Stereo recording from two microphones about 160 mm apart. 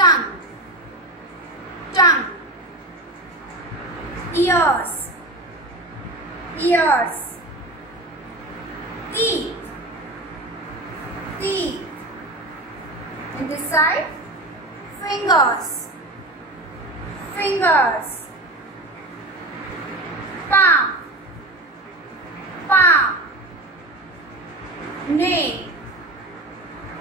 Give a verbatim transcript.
tongue, tongue. Ears, ears. Teeth, teeth. And this side, fingers, fingers. Palm, palm. Nail,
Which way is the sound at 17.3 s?
10° left (ahead or behind).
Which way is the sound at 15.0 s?
25° left (ahead or behind).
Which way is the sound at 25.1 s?
15° left (ahead or behind).